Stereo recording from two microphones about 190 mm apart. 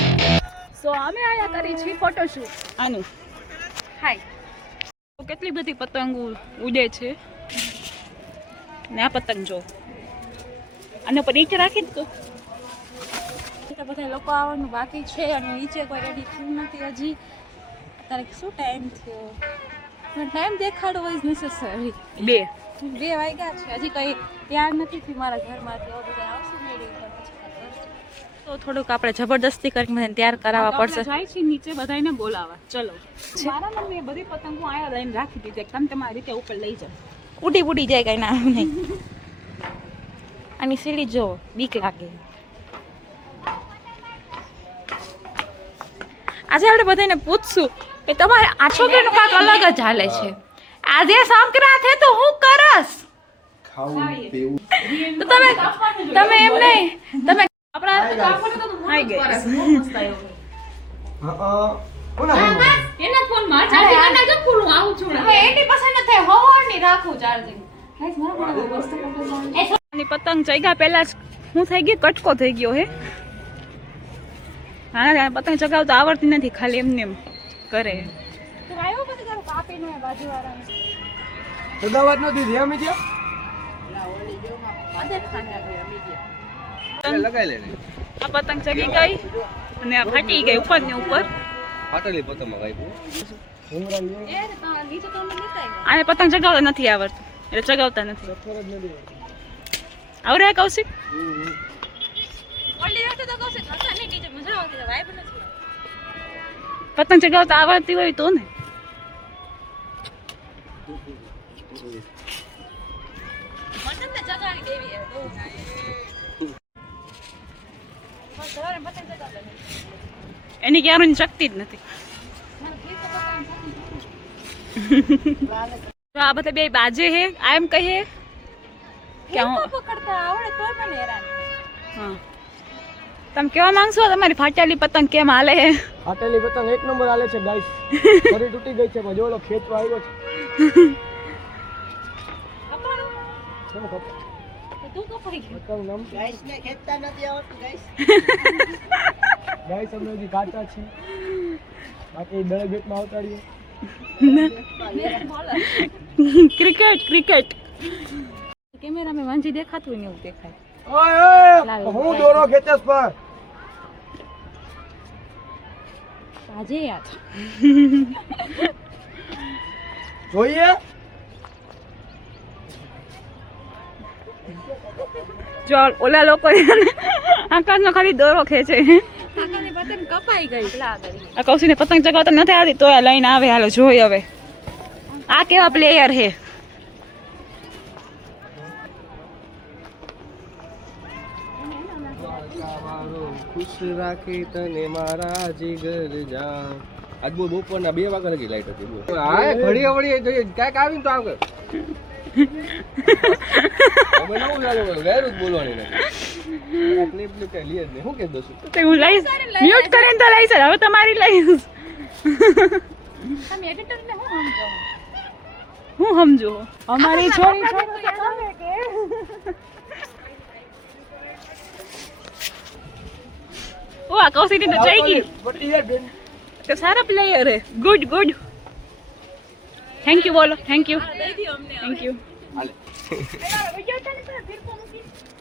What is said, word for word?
સો અમે આયા કરી છીએ ફોટોશૂટ આનું. હાય, કેટલી બધી પતંગ ઉડે છે ને આ પતંગ જો આને પર નીચે રાખી દો. બધા લોકો આવવાનું બાકી છે અને નીચે કોઈ રેડી થયું નથી હજી. અત્યારે શું ટાઈમ થયો? Time દેખાડવો is necessary. બે બે વાગ્યા છે, હજી કંઈ તૈયાર નથી થઈ મારા ઘરમાંથી. હવે બધા આવશે મેળી પર તો થોડુંક આપણે જબરદસ્તી કરીને તૈયાર કરાવવા પડશે. જાય છે નીચે બધાને બોલાવવા. ચલો, મારા મમ્મીએ બધી પતંગો આયા લઈને રાખી દીધી. તમે તમારી રીતે ઉપર લઈ જાઓ. ઉડી ઉડી જાય કઈ ના નહીં. આની સીડી જો બીક લાગે. આજે આપણે બધાને પૂછશું કે તમારે આ છોકરીનું કાંક અલગ જ હાલે છે. આજે સંક્રાંત હે તો હું કરસ તો તમે તમે એમ નહીં તમે આપણા હાઈ ગાઈસ હા એના ફોન માં ચાર્જિંગ ના જો પૂરું આવું છું હવે એટી પર્સન્ટ થાય હોવર ની રાખું ચાર્જિંગ. ગાઈસ મારા ફોન વસ્તુ ની પતંગ ચગ્યા પહેલા જ હું થઈ ગઈ કટકો થઈ ગયો હે. હા, પતંગ ચગાવતા આવડતી નથી, ખાલી એમને એમ કરે. તો આવ્યો પછી તારું કાપીને બાજુવાળાને સદાવત નથી રે અમે જે લા ઓલી જો માં આદત ખાને આવી અમે જે લગાઈ લે. આ પતંગ ચગી ગઈ અને આ ફાટી ગઈ ઉપર ને ઉપર. ફાટેલી પતંગ વાગ્યું ઉમરા એ તો નીચે તો અમે લેતા આવ્યા. આને પતંગ ચગાવતા નથી આવડતું એટલે ચગાવતા નથી. આવડે કૌશિક? ઓલી રાખતો તો કૌશિક હતા નહીં નીચે મજા આવતી વાઈબ નથી. પતંગ ચગાવતા આવડતી હોય તો ને. પતંગ ને ચગાવી દેવી હે બહુ ના એની ક્યારની શક્તિ જ નથી. આ બધા બે બાજે હે. આ એમ કહે કે હું પકડતા આવડે તો પણ હેરાન. હા, તમે કેવા માંગશો તમારી ફાટેલી પતંગ કેમ હાલે? ફાટેલી પતંગ એક નંબર હાલે છે ગાઈસ. ફરી તૂટી ગઈ છે પણ જોલો ખેંચવા આવ્યો છે. કેમ કપ તું કપાઈ ગયો? પતંગ નમ ગાઈસ ને ખેંચતા નથી આવડતું ગાઈસ. ગાઈસ અમે હજી કાચા છે, બાકી દળ બેટમાં આવતાડીએ. ક્રિકેટ ક્રિકેટ કેમેરા મે વાંજી દેખાતું ને એવું દેખાય. ઓય ઓય હું દોરો ખેંચસ પર આજે યાર જોઈએ જો ઓલા લોકો આકાશ નો ખાલી દોરો ખેંચે. આકાશની પતંગ કપાઈ ગઈ. આ કૌશિકને પતંગ ચગાવતા નથી આવતી તો આ લઈને આવે. હાલો જોઈ હવે આ કેવા પ્લેયર હે. ખુશ રાખી તને મારા જીગર જાન. આજ બહુ બપોરના બે વાગ્યા લગી લાઈટ હતી. હા ઘડી વળી કાંઈક આવીને તો આગળ હવે તમારી લઈશ. હું સમજો અમારી છોરી ઓ આ કૌશિક તો જઈ ગઈ. તો સારા પ્લેયર હે. Good good. થેન્ક યુ બોલો. Thank you thank you.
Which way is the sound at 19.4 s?
45° left (ahead or behind).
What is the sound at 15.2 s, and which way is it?
A woman's voice, 30° right (ahead or behind).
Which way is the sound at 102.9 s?
50° right (ahead or behind).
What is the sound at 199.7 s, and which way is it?
Speech, 20° right (ahead or behind).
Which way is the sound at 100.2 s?
Centre (ahead or behind).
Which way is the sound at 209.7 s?
15° right (ahead or behind).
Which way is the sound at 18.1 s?
25° right (ahead or behind).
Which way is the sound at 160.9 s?
20° right (ahead or behind).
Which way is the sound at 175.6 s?
10° right (ahead or behind).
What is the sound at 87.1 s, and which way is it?
Speech, 65° right (ahead or behind).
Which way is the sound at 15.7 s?
40° right (ahead or behind).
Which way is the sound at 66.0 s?
30° right (ahead or behind).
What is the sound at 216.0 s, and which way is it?
Speech, 15° right (ahead or behind).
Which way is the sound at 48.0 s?
30° right (ahead or behind).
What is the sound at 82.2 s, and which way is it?
A man's voice, 35° right (ahead or behind).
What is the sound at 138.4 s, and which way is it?
Speech, 30° right (ahead or behind).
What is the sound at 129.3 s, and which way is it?
A woman's voice, 5° right (ahead or behind).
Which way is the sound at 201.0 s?
5° right (ahead or behind).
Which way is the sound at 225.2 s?
35° left (ahead or behind).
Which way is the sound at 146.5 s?
55° right (ahead or behind).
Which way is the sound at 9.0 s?
5° left (ahead or behind).